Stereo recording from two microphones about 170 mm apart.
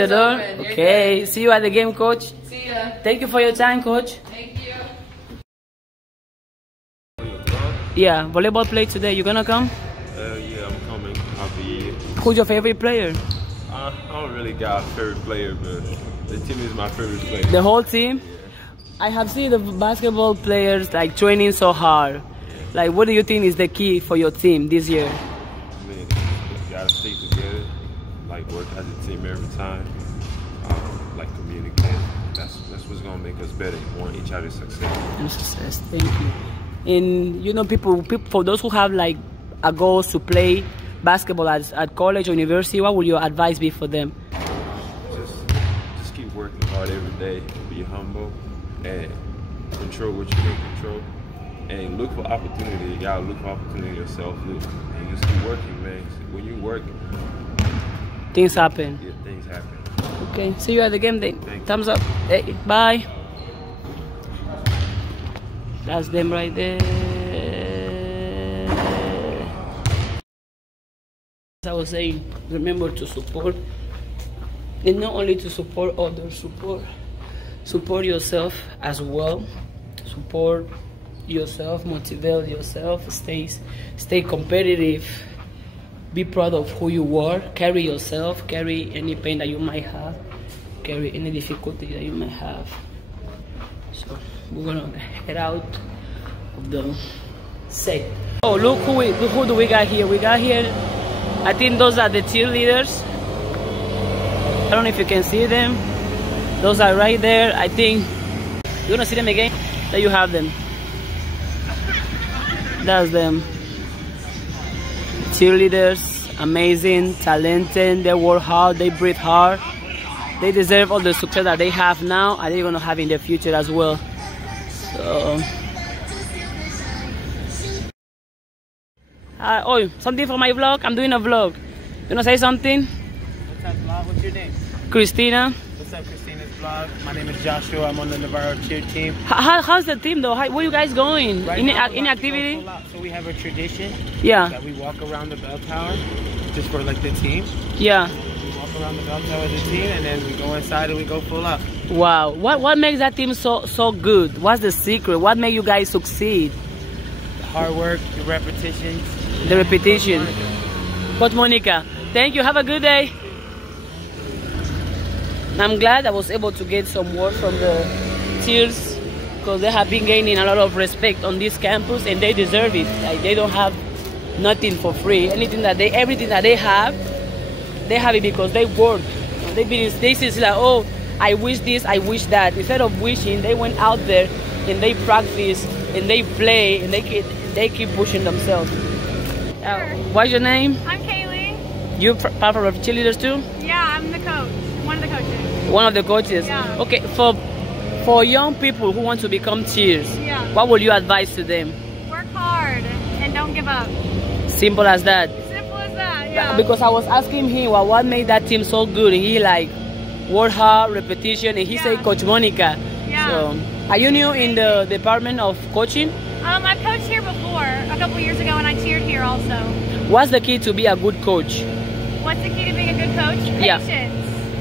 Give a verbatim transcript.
Okay, see you at the game, coach. See ya. Thank you for your time, coach. Thank you. Yeah, volleyball play today. You gonna come? Uh, yeah, I'm coming. I'll be. Who's your favorite player? Uh, I don't really got a favorite player, but the team is my favorite player. The whole team? Yeah. I have seen the basketball players like training so hard. Yeah. Like, what do you think is the key for your team this year? I mean, you gotta stay together, like work as a team every time, um, like communicate. That's that's what's gonna make us better. We want each other's success. And success. Thank you. And you know, people, people for those who have like a goal to play basketball at, at college or university, what would your advice be for them? Just, just keep working hard every day. Be humble and control what you can control. And look for opportunity. You gotta look for opportunity yourself. Look, and just keep working, man. When you work, things happen. Yeah, things happen. Okay, see you at the game day. Thumbs up. Hey, bye. That's them right there. As I was saying, remember to support, and not only to support others, support, support yourself as well. Support yourself, motivate yourself, stay, stay competitive. Be proud of who you are. Carry yourself. Carry any pain that you might have. Carry any difficulty that you might have. So we're gonna head out of the set. Oh, look who we, look who do we got here? We got here. I think those are the cheerleaders. I don't know if you can see them. Those are right there. I think you wanna see them again. There you have them. That's them. Cheerleaders, amazing, talented, they work hard, they breathe hard. They deserve all the success that they have now and they're gonna have in the future as well. So uh, oh, something for my vlog? I'm doing a vlog. You wanna say something? What's up, vlog? What's your name? Christina. What's up, Christina's vlog? My name is Joshua. I'm on the Navarro cheer team. How, how's the team though? How, where you guys going? Right in now, in activity? So we have a tradition. Yeah. That we walk around the bell tower just for like the team. Yeah. We walk around the bell tower as a team, and then we go inside and we go full out. Wow. What what makes that team so so good? What's the secret? What makes you guys succeed? The hard work, the repetitions. The repetition. Coach Monica, thank you. Have a good day. I'm glad I was able to get some word from the Tears because they have been gaining a lot of respect on this campus and they deserve it. Like, they don't have nothing for free. Anything that they, everything that they have, they have it because they work. They've been, they say like, oh, I wish this, I wish that. Instead of wishing, they went out there and they practice and they play and they keep, they keep pushing themselves. Uh, what's your name? I'm Kaylee. You part of the cheerleaders too? Yeah, I'm the coach. One of the coaches. One of the coaches? Yeah. Okay, for for young people who want to become cheers, yeah. What would you advise to them? Work hard and don't give up. Simple as that? Simple as that, yeah. Because I was asking him well, what made that team so good, and he like, work hard, repetition, and he yeah. said Coach Monica. Yeah. So, are you new in the department of coaching? Um, I've coached here before, a couple years ago, and I cheered here also. What's the key to be a good coach? What's the key to being a good coach? Patience. Yeah.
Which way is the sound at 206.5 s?
25° left (ahead or behind).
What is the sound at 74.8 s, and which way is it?
Speech, 5° left (ahead or behind).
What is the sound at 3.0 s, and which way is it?
Speech, 10° right (ahead or behind).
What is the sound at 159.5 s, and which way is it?
Speech, 10° left (ahead or behind).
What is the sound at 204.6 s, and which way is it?
Speech, 5° left (ahead or behind).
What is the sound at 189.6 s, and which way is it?
Speech, 5° left (ahead or behind).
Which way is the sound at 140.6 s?
5° right (ahead or behind).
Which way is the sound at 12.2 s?
20° left (ahead or behind).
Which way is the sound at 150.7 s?
10° left (ahead or behind).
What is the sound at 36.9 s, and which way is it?
Mantra, 35° left (ahead or behind).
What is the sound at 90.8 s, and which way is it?
Speech, 10° left (ahead or behind).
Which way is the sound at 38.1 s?
5° left (ahead or behind).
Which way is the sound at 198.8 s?
5° left (ahead or behind).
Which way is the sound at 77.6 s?
20° left (ahead or behind).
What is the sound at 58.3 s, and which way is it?
Speech, 10° left (ahead or behind).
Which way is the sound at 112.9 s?
10° left (ahead or behind).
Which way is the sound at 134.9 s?
5° left (ahead or behind).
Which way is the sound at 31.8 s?
65° left (ahead or behind).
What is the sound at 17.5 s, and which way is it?
A man's voice, 25° left (ahead or behind).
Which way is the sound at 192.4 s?
Centre (ahead or behind).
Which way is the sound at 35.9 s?
30° left (ahead or behind).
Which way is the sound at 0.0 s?
Centre (ahead or behind).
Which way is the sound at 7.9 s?
10° left (ahead or behind).